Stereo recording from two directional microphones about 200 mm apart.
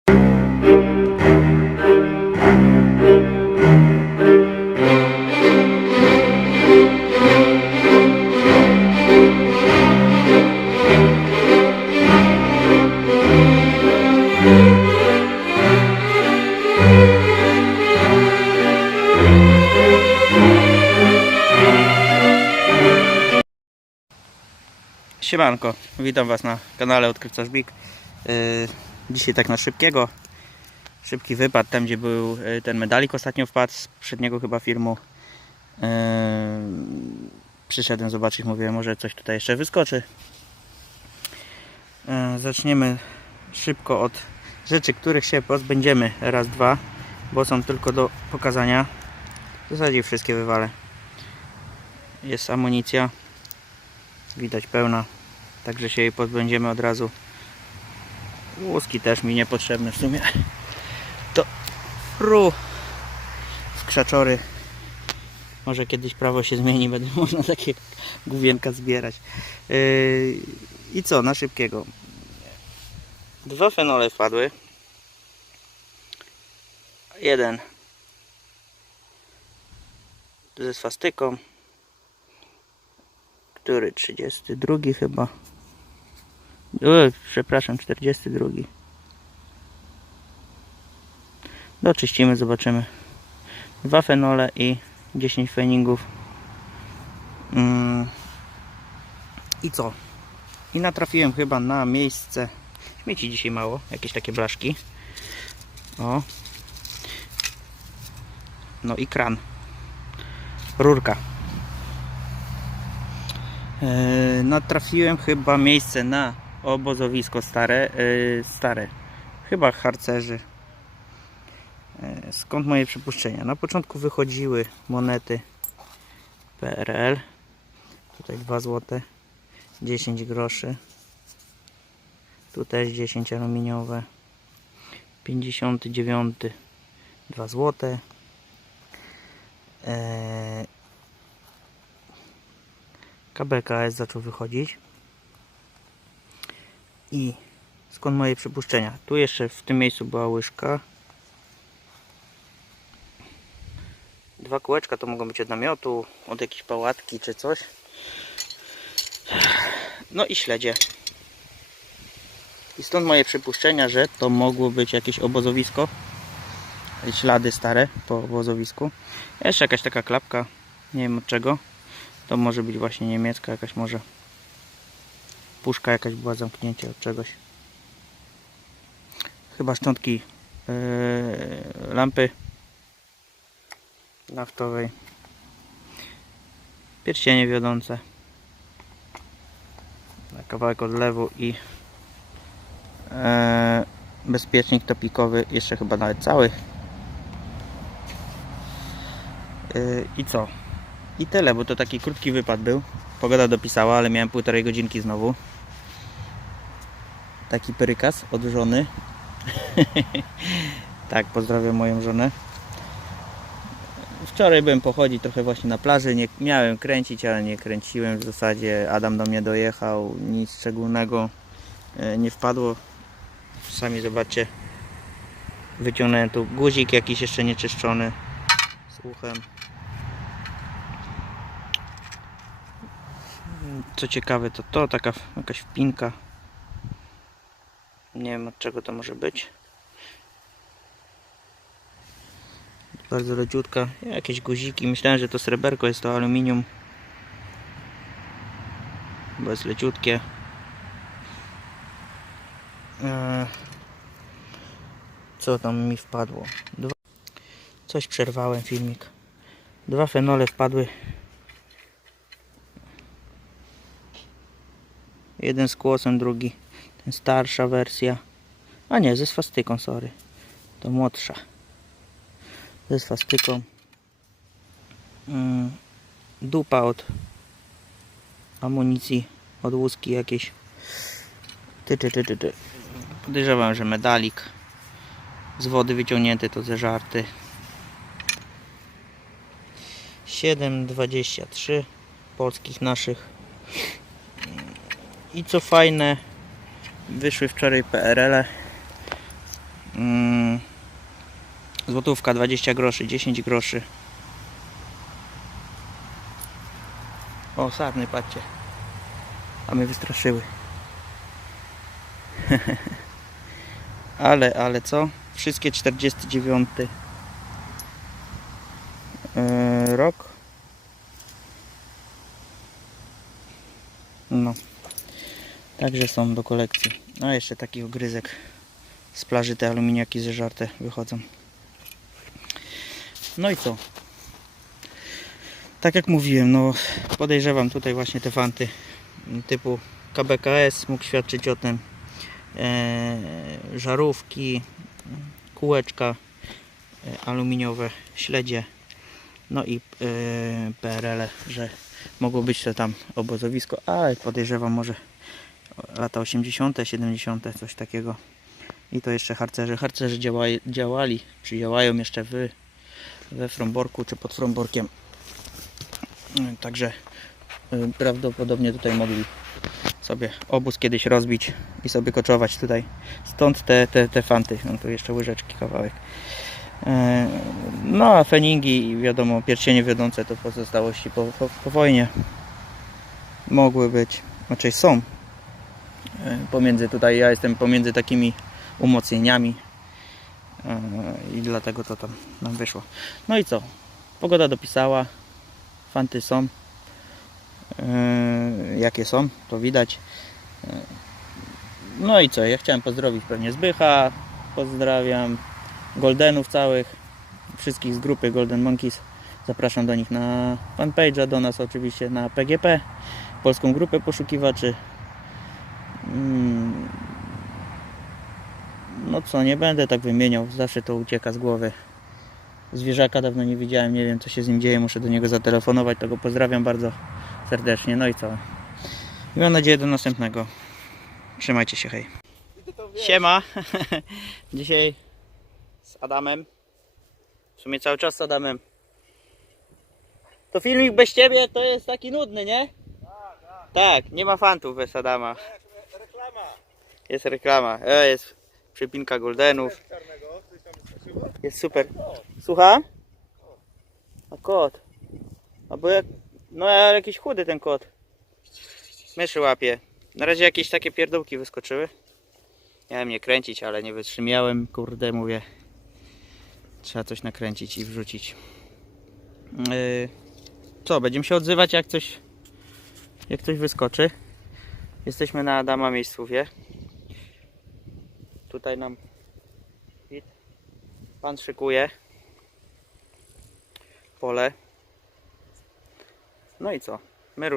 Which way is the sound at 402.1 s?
25° left (ahead or behind).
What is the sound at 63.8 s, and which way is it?
Speech, 20° left (ahead or behind).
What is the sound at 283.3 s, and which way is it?
Speech, 5° right (ahead or behind).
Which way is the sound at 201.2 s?
20° left (ahead or behind).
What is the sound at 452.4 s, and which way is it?
Speech, 15° right (ahead or behind).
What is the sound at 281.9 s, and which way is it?
Speech, 15° left (ahead or behind).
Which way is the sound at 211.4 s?
20° right (ahead or behind).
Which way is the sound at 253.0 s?
20° left (ahead or behind).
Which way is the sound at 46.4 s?
10° left (ahead or behind).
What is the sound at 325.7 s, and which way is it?
Speech, 35° left (ahead or behind).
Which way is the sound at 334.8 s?
5° right (ahead or behind).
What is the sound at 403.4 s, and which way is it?
Speech, 5° right (ahead or behind).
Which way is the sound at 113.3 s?
30° left (ahead or behind).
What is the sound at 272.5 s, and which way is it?
Speech, 15° left (ahead or behind).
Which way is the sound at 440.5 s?
10° left (ahead or behind).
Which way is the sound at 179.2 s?
20° left (ahead or behind).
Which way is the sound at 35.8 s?
20° left (ahead or behind).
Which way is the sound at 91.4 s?
10° left (ahead or behind).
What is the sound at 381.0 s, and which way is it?
Speech, 10° right (ahead or behind).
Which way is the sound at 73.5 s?
30° left (ahead or behind).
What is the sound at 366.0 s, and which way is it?
Speech, centre (ahead or behind).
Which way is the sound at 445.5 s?
30° left (ahead or behind).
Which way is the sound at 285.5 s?
Centre (ahead or behind).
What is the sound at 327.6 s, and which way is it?
Speech, centre (ahead or behind).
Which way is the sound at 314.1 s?
5° left (ahead or behind).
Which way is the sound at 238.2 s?
5° left (ahead or behind).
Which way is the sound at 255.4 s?
10° left (ahead or behind).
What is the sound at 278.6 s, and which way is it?
Speech, centre (ahead or behind).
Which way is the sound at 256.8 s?
Centre (ahead or behind).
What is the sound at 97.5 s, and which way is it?
Speech, 15° left (ahead or behind).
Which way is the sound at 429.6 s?
10° left (ahead or behind).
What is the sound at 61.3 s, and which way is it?
Speech, 5° left (ahead or behind).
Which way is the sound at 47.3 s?
5° left (ahead or behind).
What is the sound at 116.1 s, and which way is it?
Speech, centre (ahead or behind).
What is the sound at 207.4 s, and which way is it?
Speech, 20° right (ahead or behind).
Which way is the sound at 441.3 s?
30° right (ahead or behind).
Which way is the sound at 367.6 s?
15° left (ahead or behind).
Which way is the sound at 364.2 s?
25° right (ahead or behind).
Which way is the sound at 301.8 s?
Centre (ahead or behind).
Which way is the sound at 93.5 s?
10° left (ahead or behind).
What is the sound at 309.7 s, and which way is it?
Speech, 10° left (ahead or behind).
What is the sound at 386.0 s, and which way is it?
Speech, 5° left (ahead or behind).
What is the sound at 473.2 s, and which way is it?
Speech, 10° left (ahead or behind).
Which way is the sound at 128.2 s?
15° left (ahead or behind).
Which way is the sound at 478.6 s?
30° right (ahead or behind).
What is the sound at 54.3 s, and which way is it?
Speech, 10° left (ahead or behind).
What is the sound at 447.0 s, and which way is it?
Speech, 5° left (ahead or behind).